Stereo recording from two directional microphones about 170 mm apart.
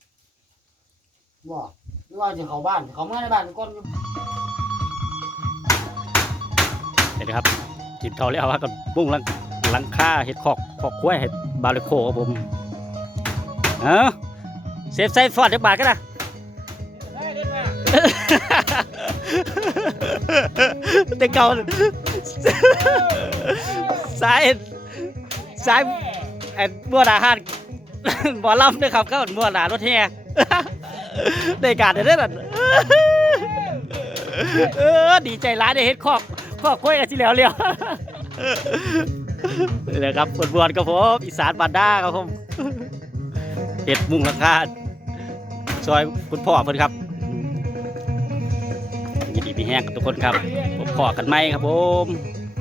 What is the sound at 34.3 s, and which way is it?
Speech, centre (ahead or behind).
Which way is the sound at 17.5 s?
30° right (ahead or behind).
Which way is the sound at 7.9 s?
5° left (ahead or behind).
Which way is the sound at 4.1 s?
Centre (ahead or behind).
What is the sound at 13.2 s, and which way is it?
Music, 5° left (ahead or behind).